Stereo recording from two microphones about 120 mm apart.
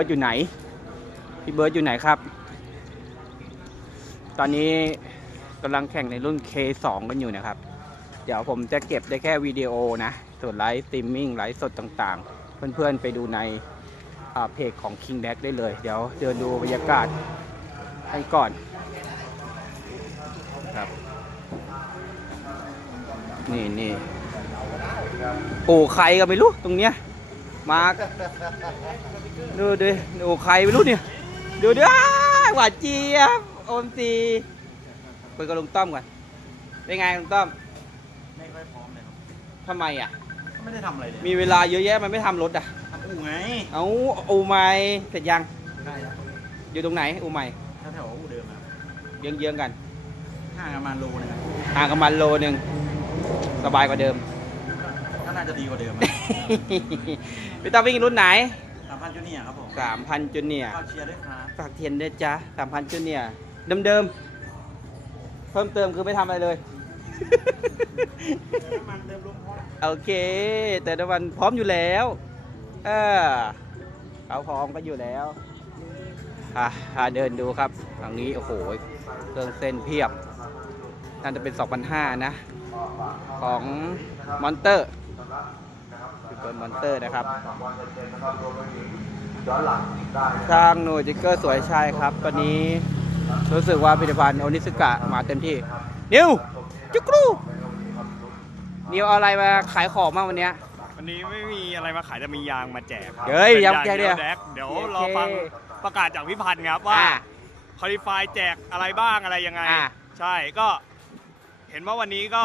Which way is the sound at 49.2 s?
5° right (ahead or behind).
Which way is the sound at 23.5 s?
10° left (ahead or behind).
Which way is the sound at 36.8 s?
5° right (ahead or behind).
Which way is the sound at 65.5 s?
15° left (ahead or behind).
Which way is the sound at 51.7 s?
10° right (ahead or behind).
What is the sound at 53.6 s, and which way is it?
A man's voice, 5° right (ahead or behind).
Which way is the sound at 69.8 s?
10° left (ahead or behind).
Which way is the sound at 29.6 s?
20° left (ahead or behind).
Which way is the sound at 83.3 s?
15° left (ahead or behind).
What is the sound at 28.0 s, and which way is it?
A man's voice, centre (ahead or behind).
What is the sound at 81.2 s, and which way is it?
Speech, centre (ahead or behind).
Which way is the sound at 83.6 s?
Centre (ahead or behind).